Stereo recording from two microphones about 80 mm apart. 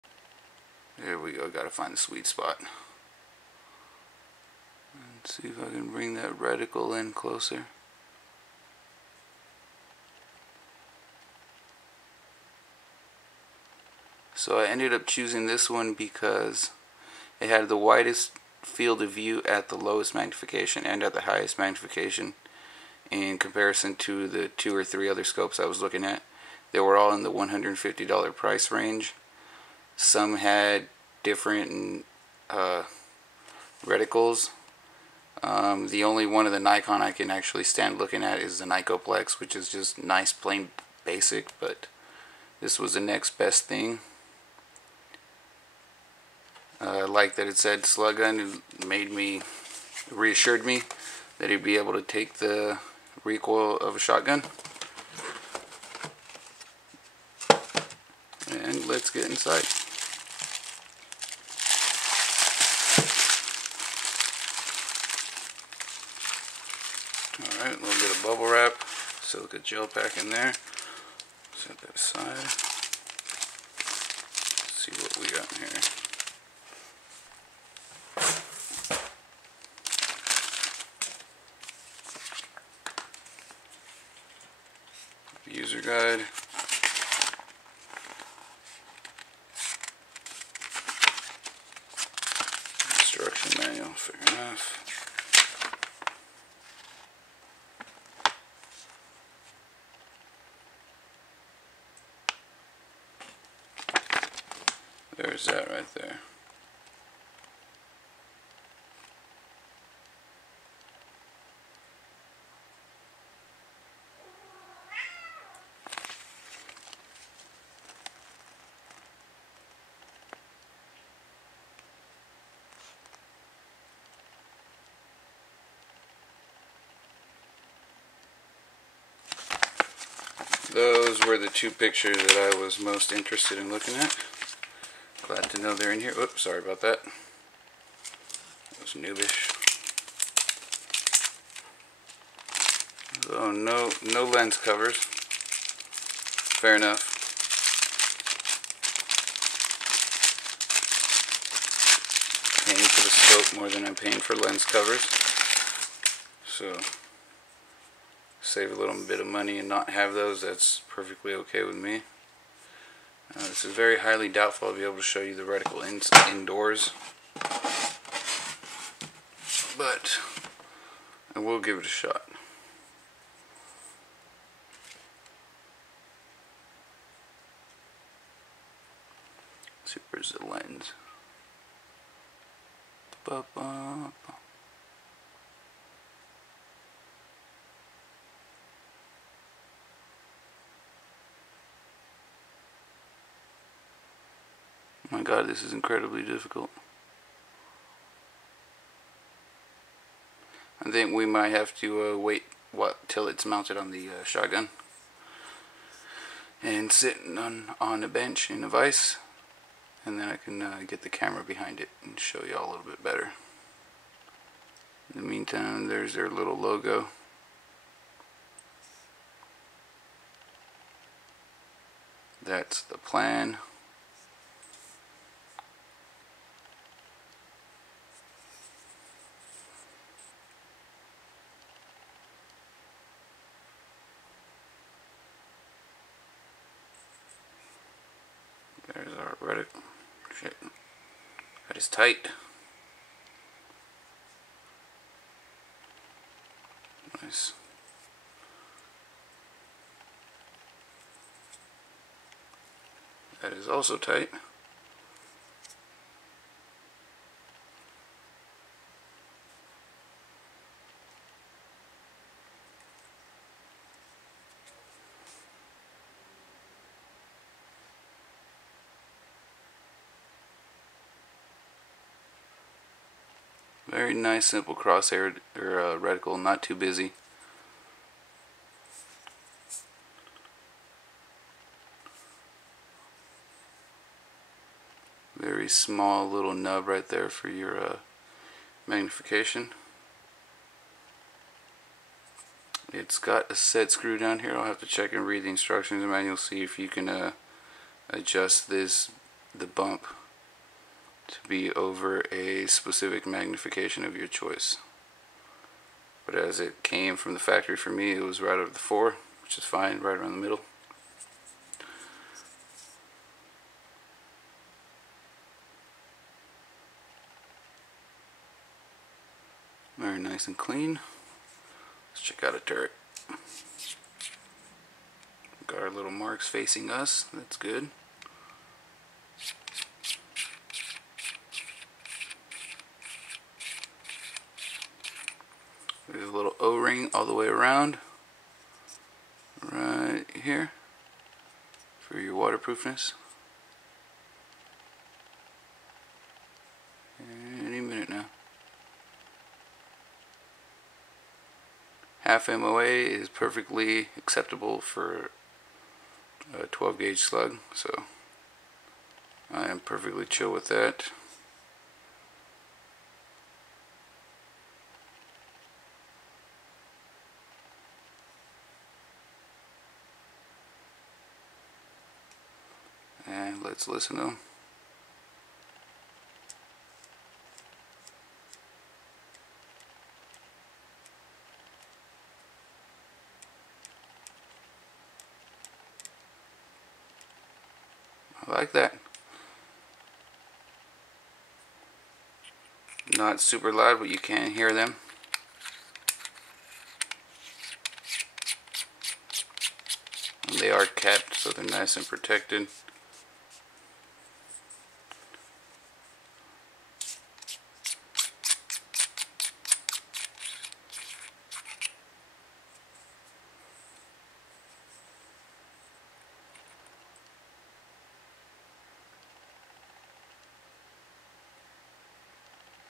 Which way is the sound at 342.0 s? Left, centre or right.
Centre.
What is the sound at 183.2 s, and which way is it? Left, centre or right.
Speech, centre.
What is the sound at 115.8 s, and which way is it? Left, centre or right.
Walk, centre.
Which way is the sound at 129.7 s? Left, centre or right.
Centre.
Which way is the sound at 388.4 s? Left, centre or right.
Centre.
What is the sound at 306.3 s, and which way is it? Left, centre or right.
Speech, centre.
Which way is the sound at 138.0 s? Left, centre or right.
Centre.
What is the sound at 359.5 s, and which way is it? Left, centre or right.
Speech, centre.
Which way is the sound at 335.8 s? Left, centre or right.
Centre.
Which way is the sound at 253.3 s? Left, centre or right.
Centre.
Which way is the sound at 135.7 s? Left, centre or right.
Centre.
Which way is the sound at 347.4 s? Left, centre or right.
Centre.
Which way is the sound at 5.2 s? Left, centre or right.
Centre.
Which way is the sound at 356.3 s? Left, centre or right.
Centre.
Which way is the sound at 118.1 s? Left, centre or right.
Centre.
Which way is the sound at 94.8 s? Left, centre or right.
Centre.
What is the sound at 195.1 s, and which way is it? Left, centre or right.
Speech, centre.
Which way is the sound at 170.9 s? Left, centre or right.
Centre.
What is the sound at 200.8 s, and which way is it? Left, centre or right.
Speech, centre.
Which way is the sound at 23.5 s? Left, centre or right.
Centre.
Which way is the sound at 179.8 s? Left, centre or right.
Centre.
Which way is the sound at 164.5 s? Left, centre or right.
Centre.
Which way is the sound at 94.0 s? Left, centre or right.
Centre.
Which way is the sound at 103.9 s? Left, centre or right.
Centre.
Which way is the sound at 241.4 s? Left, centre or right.
Centre.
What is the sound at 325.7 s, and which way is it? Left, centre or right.
Speech, centre.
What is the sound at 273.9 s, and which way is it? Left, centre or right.
Speech, centre.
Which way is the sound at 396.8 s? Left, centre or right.
Centre.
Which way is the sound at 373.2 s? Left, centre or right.
Centre.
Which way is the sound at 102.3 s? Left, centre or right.
Centre.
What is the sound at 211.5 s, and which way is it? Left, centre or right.
Speech, centre.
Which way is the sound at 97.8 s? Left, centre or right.
Centre.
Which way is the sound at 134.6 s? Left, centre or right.
Centre.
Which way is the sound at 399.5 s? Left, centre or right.
Centre.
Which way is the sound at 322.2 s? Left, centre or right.
Centre.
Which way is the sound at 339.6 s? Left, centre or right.
Centre.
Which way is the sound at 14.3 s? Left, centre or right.
Centre.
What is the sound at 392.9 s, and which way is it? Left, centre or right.
Coin, centre.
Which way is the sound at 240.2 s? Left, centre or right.
Centre.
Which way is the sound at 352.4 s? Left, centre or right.
Centre.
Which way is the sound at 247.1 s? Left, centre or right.
Centre.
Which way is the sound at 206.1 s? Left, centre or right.
Centre.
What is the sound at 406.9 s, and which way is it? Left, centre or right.
Scissors, centre.